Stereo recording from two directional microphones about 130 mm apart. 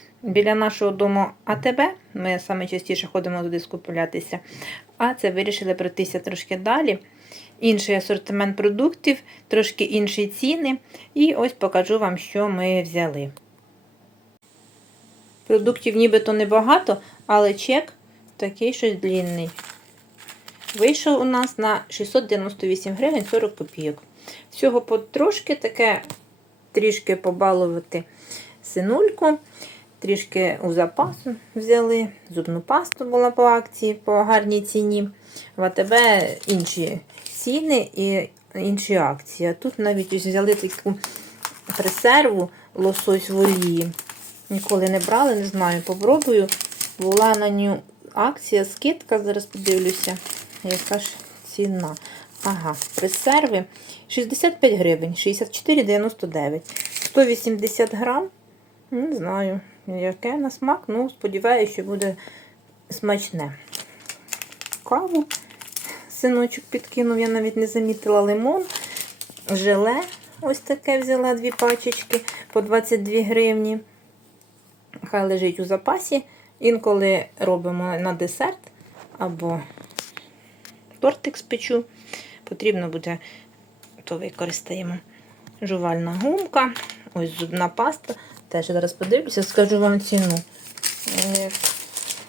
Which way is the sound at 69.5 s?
20° right (ahead or behind).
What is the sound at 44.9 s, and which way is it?
Speech, 30° right (ahead or behind).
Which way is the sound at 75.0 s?
15° right (ahead or behind).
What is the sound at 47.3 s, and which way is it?
Speech, 35° right (ahead or behind).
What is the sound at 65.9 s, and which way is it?
Speech, 20° right (ahead or behind).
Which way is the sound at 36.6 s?
25° right (ahead or behind).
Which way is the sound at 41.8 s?
25° right (ahead or behind).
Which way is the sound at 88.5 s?
30° right (ahead or behind).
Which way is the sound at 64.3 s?
5° left (ahead or behind).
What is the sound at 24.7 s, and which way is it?
Speech, 10° right (ahead or behind).